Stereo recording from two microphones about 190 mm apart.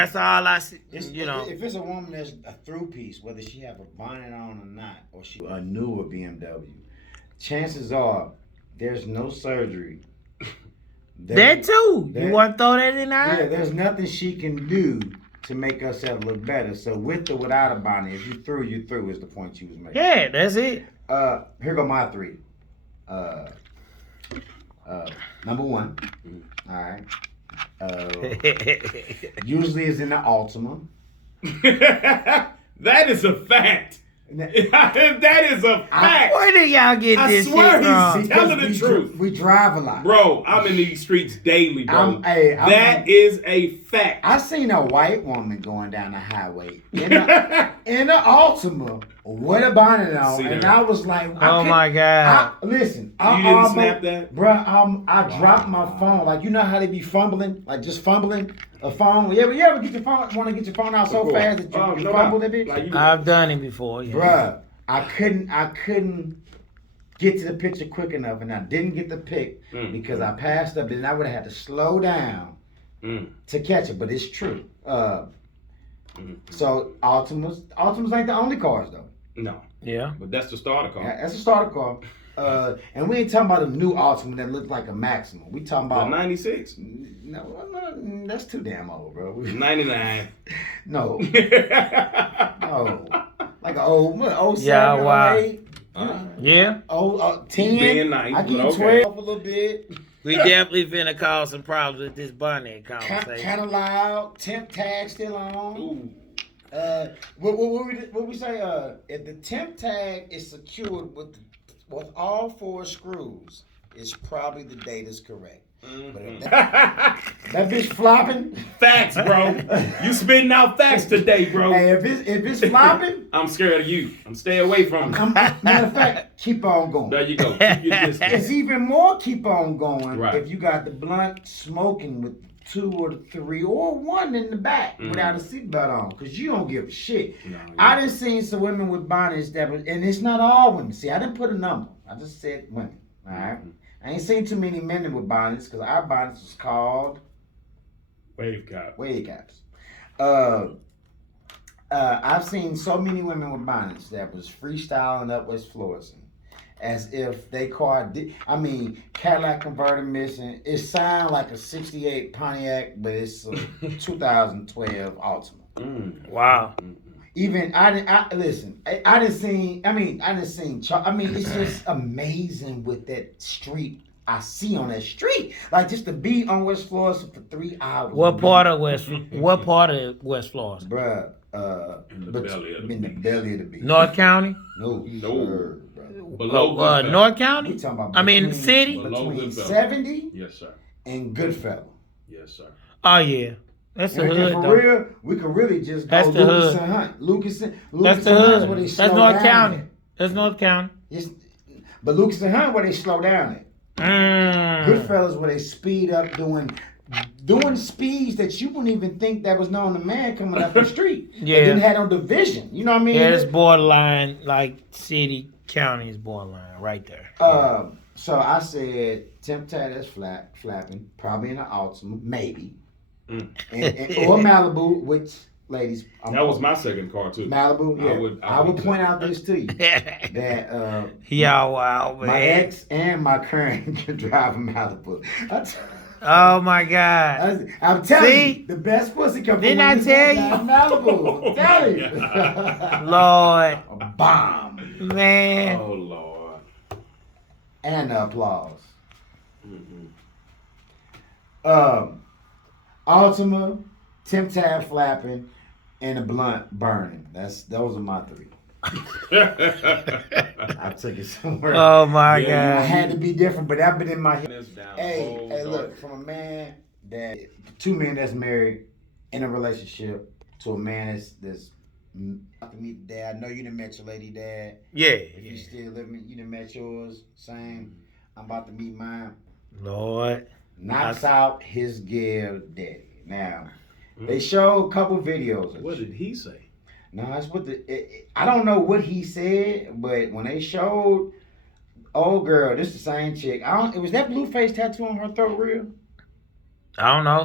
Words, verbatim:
That's all I see. It's, you know, if it's a woman that's a through piece, whether she have a bonnet on or not, or she a newer B M W, chances are there's no surgery. That, that too. That, you want to throw that in there? Yeah, there's nothing she can do to make herself look better. So with or without a bonnet, if you through, you through is the point she was making. Yeah, that's it. Uh, here go my three. Uh, uh, number one. All right. Uh, usually is in the Altima. That is a fact. That is a fact. Where do y'all get I this swear shit from? Telling the we, truth. We drive a lot. Bro, I'm in these streets daily, bro. I'm, hey, I'm, that I'm, is a fact. I seen a white woman going down the highway in a, in an Altima with a bonnet on. See and that. I was like, I oh my God. I, listen. I, you didn't almost, snap that? Bro, I'm, I wow. dropped my phone. Like, you know how they be fumbling? Like, just fumbling? A phone? You ever, you ever get your phone, want to get your phone out so fast that you, oh, you no, fumble that bitch? Like I've done it before, yeah. Bruh, I couldn't, I couldn't get to the picture quick enough, and I didn't get the pic mm. because I passed up, and I would have had to slow down mm. to catch it, but it's true. Uh, mm-hmm. So, Altimas, Altimas ain't the only cars, though. No. Yeah. But that's the starter car. Yeah, that's the starter car. Uh, and we ain't talking about a new Altima that looks like a Maxima. We talking about... The ninety-six? No, no, that's too damn old, bro. ninety-nine. No. No. Like an old, what, oh seven, yeah, wow. oh eight? Uh, yeah. Oh, uh, ten? Being nice, I give you okay. twelve a little bit. We definitely finna cause some problems with this bonnet conversation. Kind of loud. Temp tag still on. Ooh. Uh, what, what, what, we, what we say? Uh, if the temp tag is secured with the with all four screws, it's probably the data's correct. Mm-hmm. But if that, that bitch flopping. Facts, bro. You spitting out facts today, bro. Hey, if it's if it's flopping, I'm scared of you. I'm stay away from you. Matter of fact, keep on going. There you go. Keep your distance. It's even more keep on going right. if you got the blunt smoking with two or three or one in the back mm-hmm. without a seatbelt on, because you don't give a shit. No, I done seen some women with bonnets that was, and it's not all women. See, I didn't put a number. I just said women. All right. Mm-hmm. I ain't seen too many men with bonnets because our bonnets was called wave caps. Wave caps. Uh, uh, I've seen so many women with bonnets that was freestyling up West Florissant. As if they car did, I mean, Cadillac converter missing. It sound like a sixty-eight Pontiac, but it's a two thousand twelve Altima. Mm. Wow. Even I didn't I, listen. I, I didn't see. I mean, I didn't see. I mean, it's just amazing with that street. I see on that street, like just to be on West Florissant for three hours. What part of West? What part of West Florissant? Bruh, uh, in the belly of the in the belly of the beach. North County? No, no. Sir. Below uh, North County? We talking about I mean, city? Between seventy yes, sir. And Goodfellas. Yes, sir. Oh, yeah. That's the and hood, for though. Real, we could really just go That's the Lucas hood. and Hunt. Lucas and, Lucas That's the hood. Where they That's slow North down County. At. That's North County. It's, but Lucas and Hunt where they slow down at. Mm. Goodfellas where they speed up doing... Doing speeds that you wouldn't even think that was known to man coming up the street. Yeah. They didn't have no division. You know what I mean? Yeah, it's borderline, like city, county is borderline right there. Uh, so I said, temp tag that's flat, flapping, probably in an Altima, maybe. Mm. And, and, or Malibu, which, ladies. I'm that was my second car, too. Malibu, yeah. I would, I I would point out this to you. that uh, yeah, wow, man. My ex and my current can drive a Malibu. I t- Oh my God! I, I'm telling See? you, the best pussy come from Didn't I tell you? Malibu. I'm telling you. Lord. A bomb. Man. Oh Lord. And the applause. Mm-hmm. Um, Altima, temp tab flapping, and a blunt burning. That's those are my three. I took it somewhere. Oh my yeah, God! I had to be different, but I've been in my head. Hey, hey, look, from a man that two men that's married in a relationship to a man that's that's about to meet dad. I know you done met your lady dad. Yeah, if yeah. you still living, you done met yours. Same. I'm about to meet mine. Lord, knocks out his girl daddy. Now, mm-hmm. they showed a couple videos. What did he say? No, that's what the. It, it, I don't know what he said, but when they showed, old girl, this is the same chick. I don't. Was that blue face tattoo on her throat real? I don't know.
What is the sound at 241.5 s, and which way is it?
Speech, 60° left (ahead or behind).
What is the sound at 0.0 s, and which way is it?
Speech, 15° left (ahead or behind).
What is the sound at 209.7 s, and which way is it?
Speech, 50° left (ahead or behind).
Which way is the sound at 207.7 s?
60° left (ahead or behind).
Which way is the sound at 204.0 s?
20° left (ahead or behind).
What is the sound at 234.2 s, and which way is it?
Speech, 60° left (ahead or behind).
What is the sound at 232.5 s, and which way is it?
Speech, 80° left.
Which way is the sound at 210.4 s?
25° left (ahead or behind).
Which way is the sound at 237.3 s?
60° left (ahead or behind).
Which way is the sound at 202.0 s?
50° left (ahead or behind).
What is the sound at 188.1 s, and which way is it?
A man's voice, 10° left (ahead or behind).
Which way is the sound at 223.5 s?
10° left (ahead or behind).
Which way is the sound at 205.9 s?
50° left (ahead or behind).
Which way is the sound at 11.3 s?
15° left (ahead or behind).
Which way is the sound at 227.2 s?
40° left (ahead or behind).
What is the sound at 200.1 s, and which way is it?
Speech, 20° left (ahead or behind).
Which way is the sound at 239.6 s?
15° left (ahead or behind).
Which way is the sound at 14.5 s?
25° left (ahead or behind).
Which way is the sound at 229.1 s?
10° left (ahead or behind).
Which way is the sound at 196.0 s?
20° left (ahead or behind).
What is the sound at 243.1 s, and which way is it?
Speech, 10° left (ahead or behind).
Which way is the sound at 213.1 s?
20° left (ahead or behind).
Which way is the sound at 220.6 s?
35° left (ahead or behind).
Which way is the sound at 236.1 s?
10° left (ahead or behind).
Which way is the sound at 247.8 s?
55° left (ahead or behind).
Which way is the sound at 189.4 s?
55° left (ahead or behind).